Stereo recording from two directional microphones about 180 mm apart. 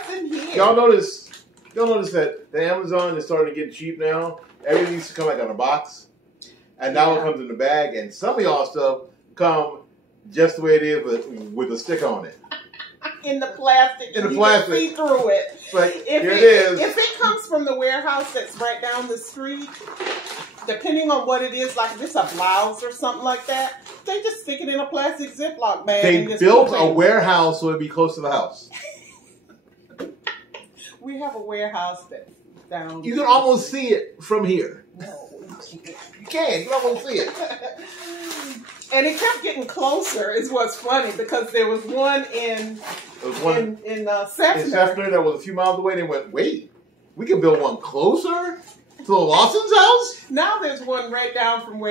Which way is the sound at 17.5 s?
15° left (ahead or behind).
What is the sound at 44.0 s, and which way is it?
Speech, 15° left (ahead or behind).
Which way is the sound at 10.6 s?
5° right (ahead or behind).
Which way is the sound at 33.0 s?
5° right (ahead or behind).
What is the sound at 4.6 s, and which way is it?
Speech, centre (ahead or behind).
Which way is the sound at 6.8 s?
Centre (ahead or behind).